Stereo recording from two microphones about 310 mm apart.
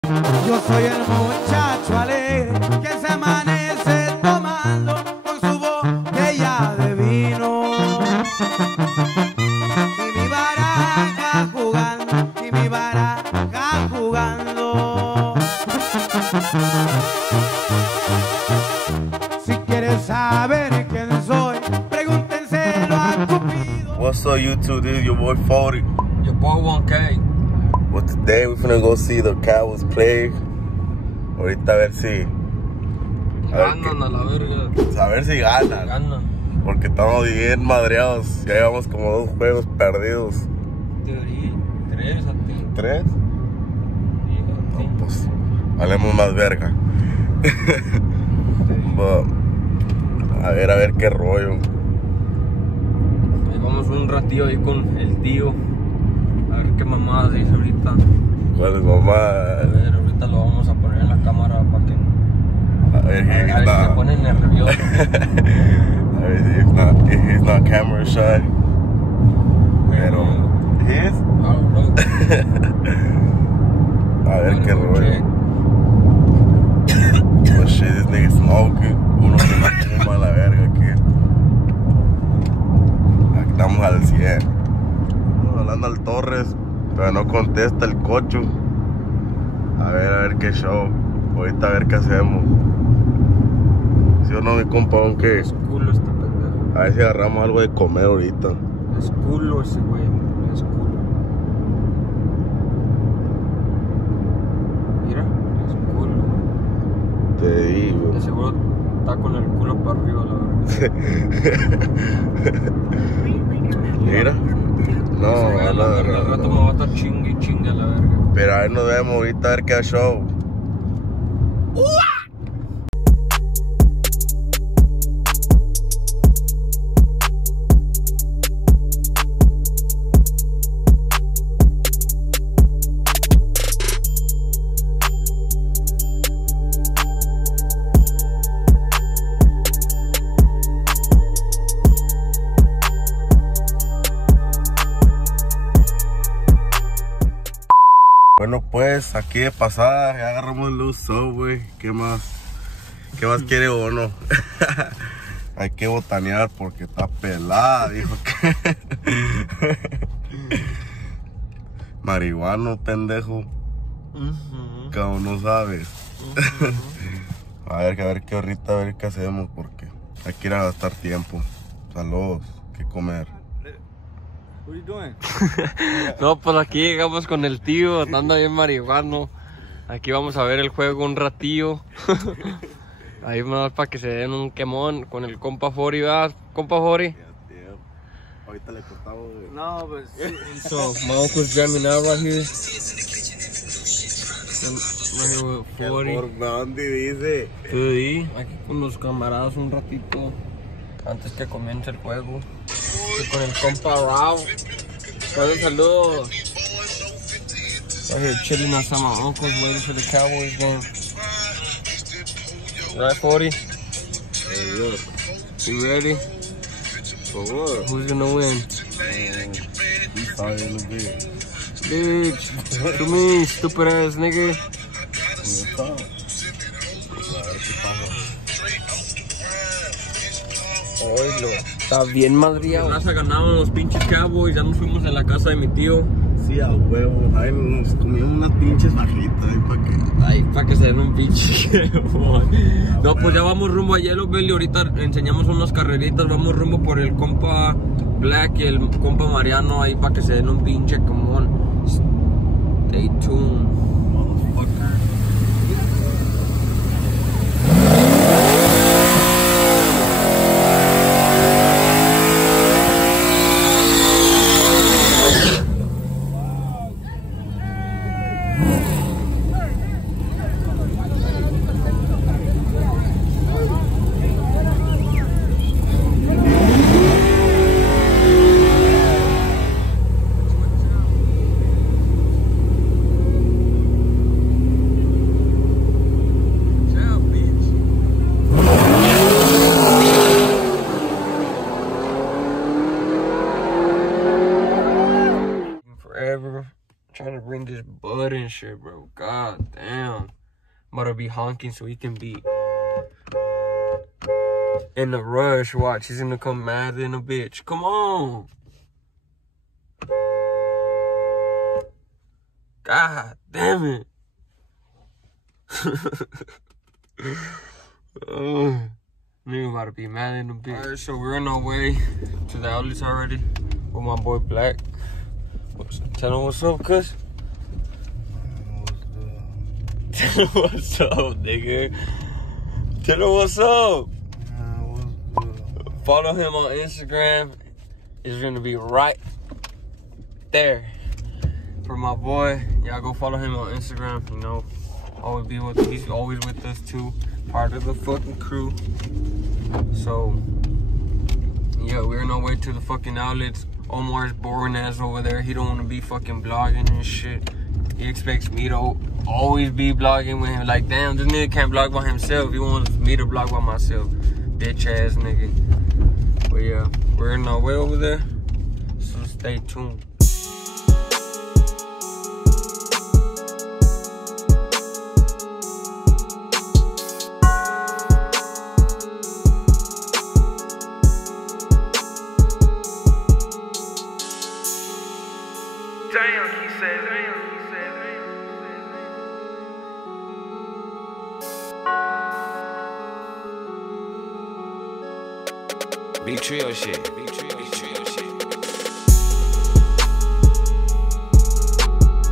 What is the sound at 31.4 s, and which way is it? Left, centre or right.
Speech, centre.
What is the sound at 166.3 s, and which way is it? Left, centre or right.
Speech, centre.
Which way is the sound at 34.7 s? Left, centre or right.
Centre.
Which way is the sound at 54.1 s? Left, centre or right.
Centre.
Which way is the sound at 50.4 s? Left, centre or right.
Centre.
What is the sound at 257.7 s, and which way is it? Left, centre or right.
Vehicle, centre.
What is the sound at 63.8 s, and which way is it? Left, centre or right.
Speech, centre.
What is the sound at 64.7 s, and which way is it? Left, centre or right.
Speech, centre.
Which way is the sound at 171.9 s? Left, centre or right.
Centre.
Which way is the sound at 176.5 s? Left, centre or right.
Centre.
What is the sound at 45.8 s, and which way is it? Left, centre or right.
A man's voice, centre.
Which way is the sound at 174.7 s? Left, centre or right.
Centre.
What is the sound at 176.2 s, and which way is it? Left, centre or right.
Speech, centre.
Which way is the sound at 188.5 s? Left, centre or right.
Centre.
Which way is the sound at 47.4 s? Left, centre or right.
Centre.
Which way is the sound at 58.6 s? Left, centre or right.
Centre.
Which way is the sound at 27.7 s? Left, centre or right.
Centre.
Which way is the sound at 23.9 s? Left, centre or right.
Centre.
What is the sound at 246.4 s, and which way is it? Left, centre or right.
Speech, centre.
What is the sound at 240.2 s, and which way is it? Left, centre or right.
Speech, centre.